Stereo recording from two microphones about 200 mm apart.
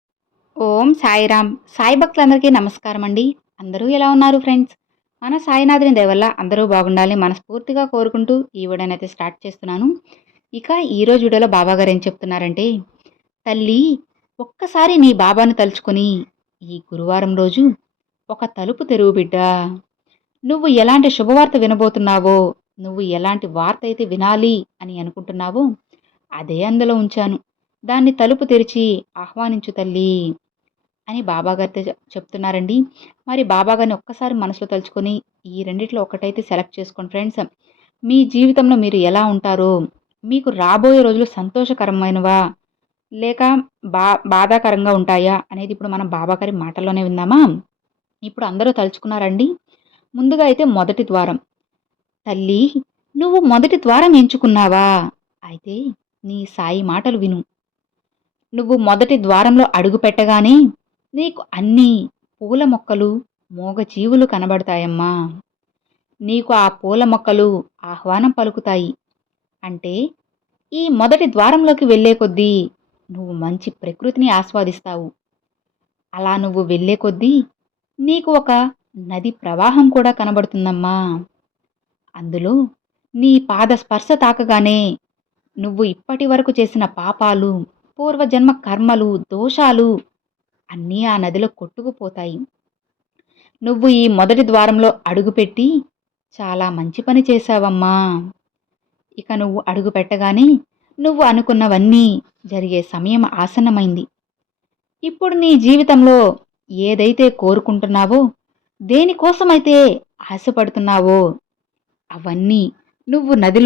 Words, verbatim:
ఓం సాయిరామ్. సాయి భక్తులందరికీ నమస్కారం అండి. అందరూ ఎలా ఉన్నారు ఫ్రెండ్స్? మన సాయినాథుని దయ వల్ల అందరూ బాగుండాలని మనస్ఫూర్తిగా కోరుకుంటూ ఈ వీడియోని అయితే స్టార్ట్ చేస్తున్నాను. ఇక ఈరోజు వీడియోలో బాబాగారు ఏం చెప్తున్నారంటే, తల్లి ఒక్కసారి నీ బాబాను తలుచుకొని ఈ గురువారం రోజు ఒక తలుపు తెరువు బిడ్డ. నువ్వు ఎలాంటి శుభవార్త వినబోతున్నావో, నువ్వు ఎలాంటి వార్త అయితే వినాలి అని అనుకుంటున్నావో అదే అందులో ఉంచాను. దాన్ని తలుపు తెరిచి ఆహ్వానించు తల్లి అని బాబాగారితో చెప్తున్నారండి. మరి బాబాగారిని ఒక్కసారి మనసులో తలుచుకొని ఈ రెండిట్లో ఒకటైతే సెలెక్ట్ చేసుకోండి ఫ్రెండ్స్. మీ జీవితంలో మీరు ఎలా ఉంటారో, మీకు రాబోయే రోజులు సంతోషకరమైనవా లేక బా బాధాకరంగా ఉంటాయా అనేది ఇప్పుడు మనం బాబాగారి మాటల్లోనే విందామా. ఇప్పుడు అందరూ తలుచుకున్నారండి. ముందుగా అయితే మొదటి ద్వారం. తల్లి నువ్వు మొదటి ద్వారం ఎంచుకున్నావా? అయితే నీ సాయి మాటలు విను. నువ్వు మొదటి ద్వారంలో అడుగు పెట్టగానే నీకు అన్ని పూల మొక్కలు, మోగజీవులు కనబడతాయమ్మా. నీకు ఆ పూల మొక్కలు ఆహ్వానం పలుకుతాయి. అంటే ఈ మొదటి ద్వారంలోకి వెళ్ళే కొద్దీ నువ్వు మంచి ప్రకృతిని ఆస్వాదిస్తావు. అలా నువ్వు వెళ్ళే కొద్దీ నీకు ఒక నది ప్రవాహం కూడా కనబడుతుందమ్మా. అందులో నీ పాద స్పర్శ తాకగానే నువ్వు ఇప్పటి వరకు చేసిన పాపాలు, పూర్వజన్మ కర్మలు, దోషాలు అన్నీ ఆ నదిలో కొట్టుకుపోతాయి. నువ్వు ఈ మొదటి ద్వారంలో అడుగుపెట్టి చాలా మంచి పని చేశావమ్మా. ఇక నువ్వు అడుగు పెట్టగానే నువ్వు అనుకున్నవన్నీ జరిగే సమయం ఆసన్నమైంది. ఇప్పుడు నీ జీవితంలో ఏదైతే కోరుకుంటున్నావో, దేనికోసమైతే ఆశపడుతున్నావో అవన్నీ నువ్వు నదిలో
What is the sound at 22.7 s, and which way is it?
A woman's voice, 30° left (ahead or behind).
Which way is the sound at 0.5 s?
40° left (ahead or behind).